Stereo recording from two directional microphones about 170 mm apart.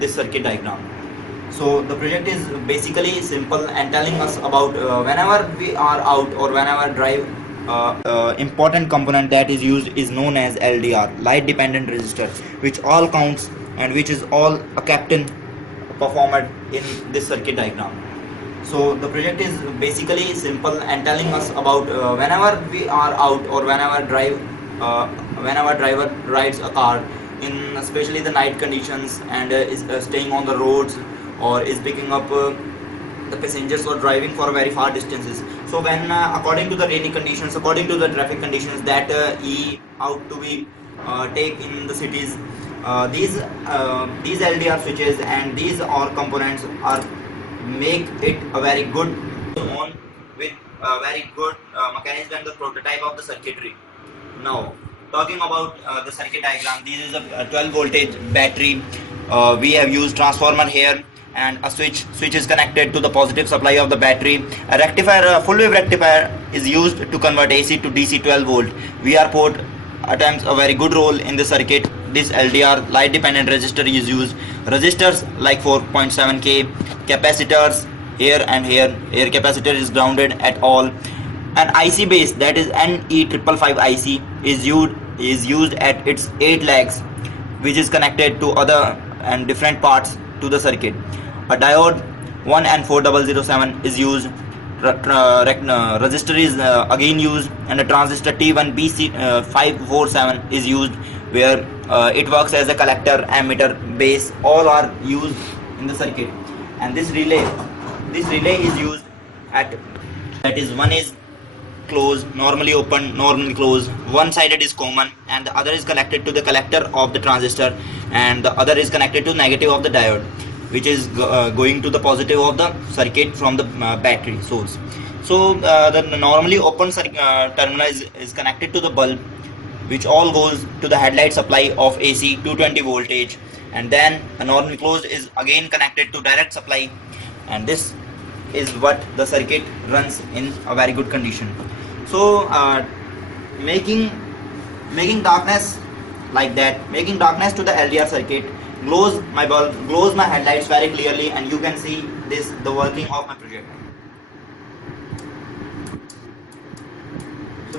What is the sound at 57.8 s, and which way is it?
A man's voice, 60° right (ahead or behind).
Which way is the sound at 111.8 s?
60° right (ahead or behind).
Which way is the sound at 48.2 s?
20° right (ahead or behind).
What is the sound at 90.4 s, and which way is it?
A man's voice, 40° right (ahead or behind).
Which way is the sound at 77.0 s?
50° right (ahead or behind).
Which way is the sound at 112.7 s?
55° right (ahead or behind).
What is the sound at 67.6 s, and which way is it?
A man's voice, 55° right (ahead or behind).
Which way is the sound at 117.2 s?
40° right (ahead or behind).